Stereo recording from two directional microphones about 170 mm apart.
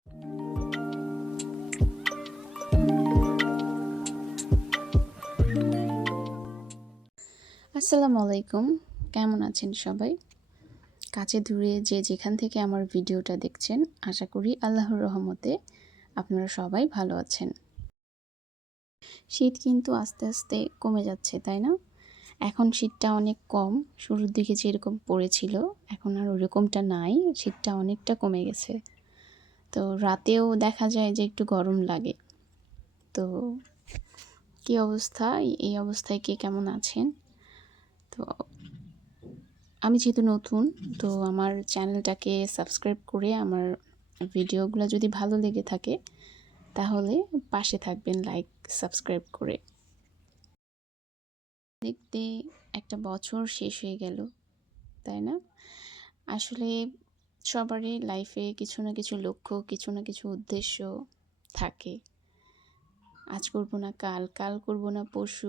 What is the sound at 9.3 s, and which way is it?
Speech, 25° right (ahead or behind).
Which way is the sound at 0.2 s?
Centre (ahead or behind).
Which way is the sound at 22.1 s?
30° right (ahead or behind).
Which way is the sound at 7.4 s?
30° right (ahead or behind).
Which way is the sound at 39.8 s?
30° right (ahead or behind).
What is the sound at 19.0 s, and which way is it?
Speech, 30° right (ahead or behind).